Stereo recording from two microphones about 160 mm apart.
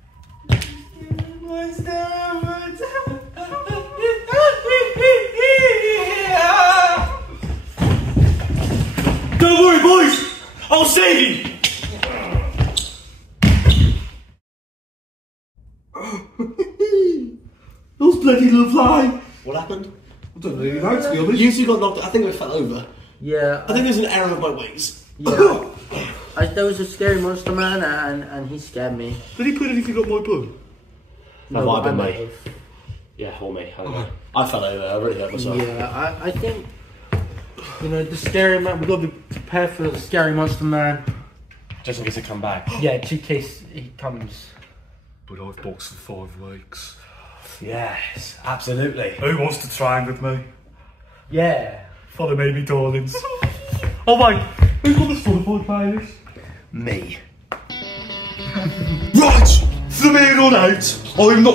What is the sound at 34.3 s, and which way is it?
A man's voice, 45° left (ahead or behind).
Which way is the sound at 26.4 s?
10° right (ahead or behind).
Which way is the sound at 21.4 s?
30° left (ahead or behind).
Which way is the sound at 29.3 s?
10° left (ahead or behind).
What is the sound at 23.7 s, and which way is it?
A man's voice, 40° left (ahead or behind).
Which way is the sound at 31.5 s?
55° left (ahead or behind).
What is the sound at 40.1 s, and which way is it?
Speech, centre (ahead or behind).